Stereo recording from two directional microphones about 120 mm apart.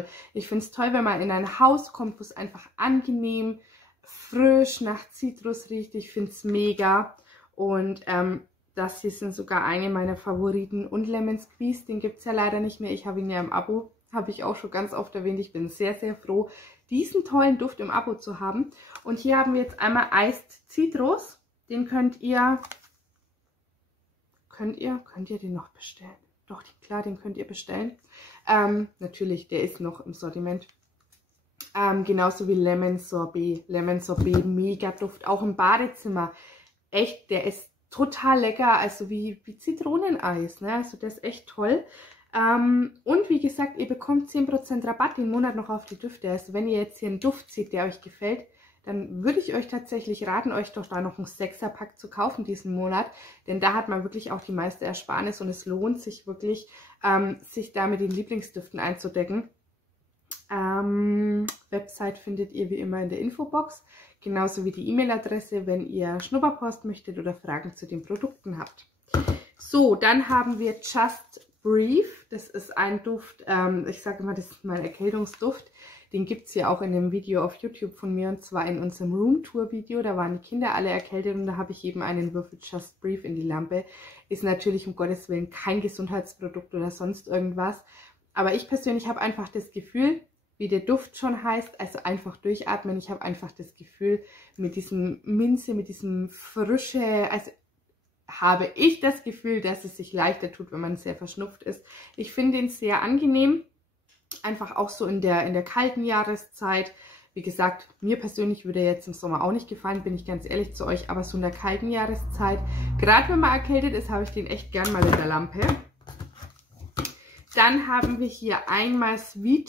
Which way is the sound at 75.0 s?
25° right (ahead or behind).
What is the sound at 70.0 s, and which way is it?
Speech, 15° right (ahead or behind).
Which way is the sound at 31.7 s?
25° right (ahead or behind).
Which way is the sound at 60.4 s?
10° right (ahead or behind).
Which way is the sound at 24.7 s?
20° right (ahead or behind).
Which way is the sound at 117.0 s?
20° right (ahead or behind).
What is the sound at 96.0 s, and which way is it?
Speech, 25° right (ahead or behind).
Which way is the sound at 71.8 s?
20° right (ahead or behind).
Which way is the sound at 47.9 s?
20° right (ahead or behind).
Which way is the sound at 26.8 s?
15° right (ahead or behind).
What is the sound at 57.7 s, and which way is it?
Speech, 20° right (ahead or behind).